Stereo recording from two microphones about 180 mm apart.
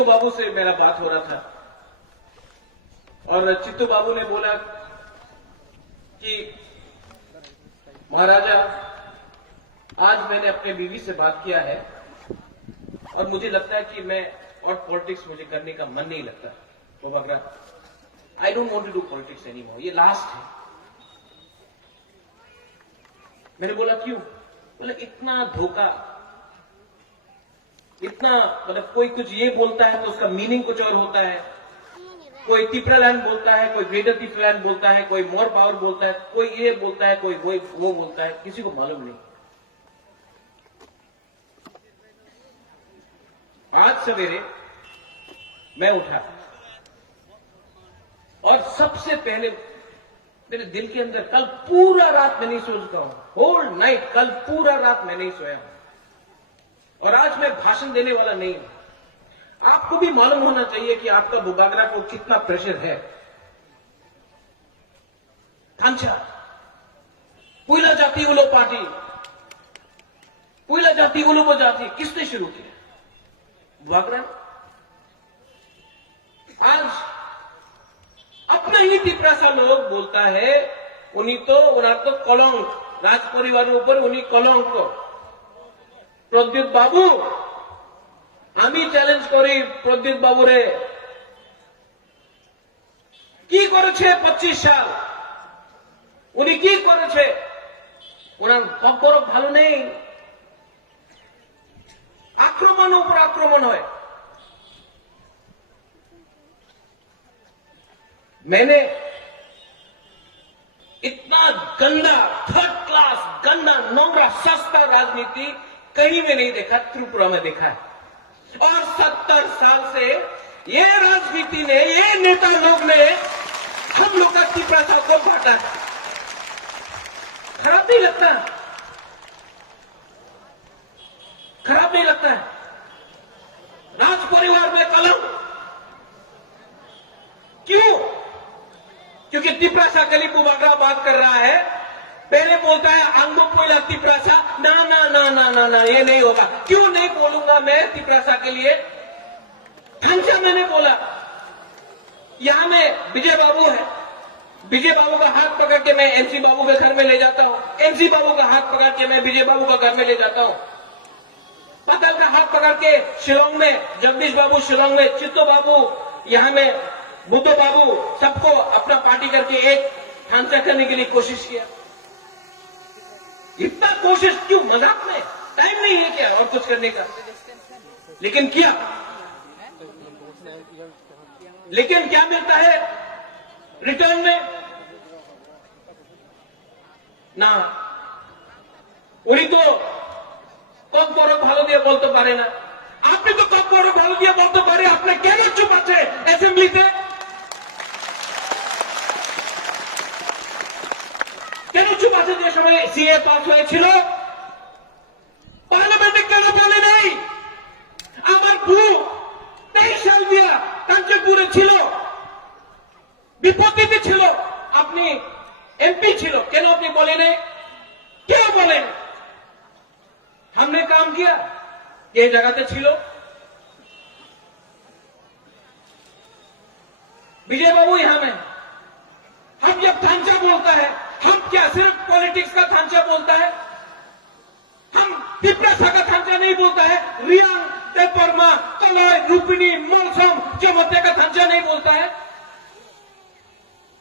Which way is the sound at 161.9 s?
60° left (ahead or behind).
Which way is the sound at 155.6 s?
65° left (ahead or behind).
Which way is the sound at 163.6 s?
60° right (ahead or behind).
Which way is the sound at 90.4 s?
65° left (ahead or behind).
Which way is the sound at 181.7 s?
65° left (ahead or behind).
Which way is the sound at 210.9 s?
65° left (ahead or behind).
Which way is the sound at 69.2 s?
45° right (ahead or behind).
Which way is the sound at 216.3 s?
65° left (ahead or behind).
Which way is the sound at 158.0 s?
60° left (ahead or behind).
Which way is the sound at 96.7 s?
65° left (ahead or behind).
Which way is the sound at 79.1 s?
60° left (ahead or behind).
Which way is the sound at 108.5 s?
60° left (ahead or behind).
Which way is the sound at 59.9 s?
60° left (ahead or behind).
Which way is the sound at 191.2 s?
65° left (ahead or behind).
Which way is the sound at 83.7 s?
60° left (ahead or behind).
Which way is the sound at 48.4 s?
60° right (ahead or behind).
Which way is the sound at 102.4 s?
65° left (ahead or behind).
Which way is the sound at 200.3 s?
50° right (ahead or behind).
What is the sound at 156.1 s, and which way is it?
A man's voice, 65° left (ahead or behind).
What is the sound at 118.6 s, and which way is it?
A man's voice, 60° left (ahead or behind).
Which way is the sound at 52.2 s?
65° left (ahead or behind).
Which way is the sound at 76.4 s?
60° left (ahead or behind).